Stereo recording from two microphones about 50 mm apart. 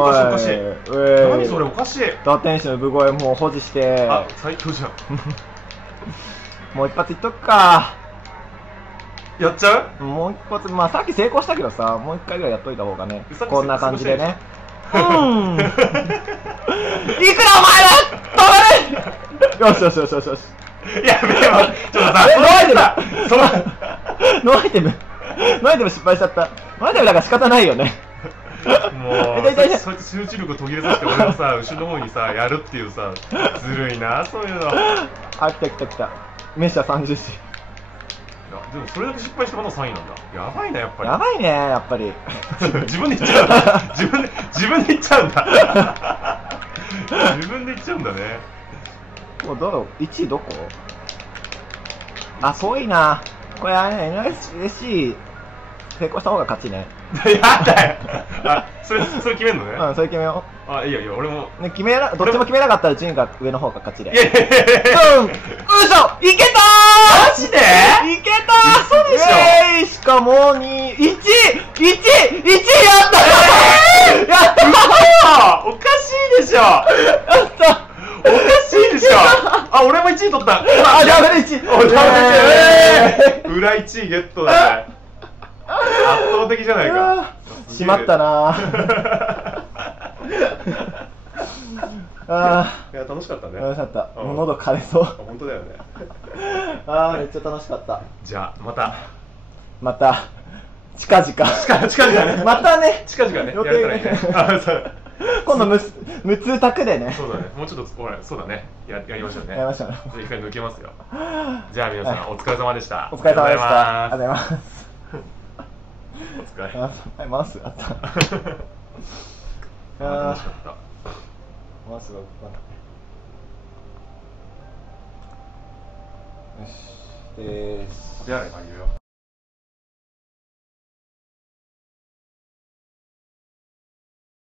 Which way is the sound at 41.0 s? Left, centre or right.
Left.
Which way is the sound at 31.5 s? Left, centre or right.
Left.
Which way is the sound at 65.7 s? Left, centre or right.
Left.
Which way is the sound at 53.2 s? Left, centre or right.
Left.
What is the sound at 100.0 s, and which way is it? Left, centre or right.
Speech, left.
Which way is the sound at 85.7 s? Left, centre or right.
Left.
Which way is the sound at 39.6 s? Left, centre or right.
Left.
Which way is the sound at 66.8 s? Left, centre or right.
Centre.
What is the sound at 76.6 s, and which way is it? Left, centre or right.
A man's voice, centre.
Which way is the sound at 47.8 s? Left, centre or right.
Left.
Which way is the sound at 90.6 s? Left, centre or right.
Left.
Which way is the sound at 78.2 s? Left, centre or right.
Left.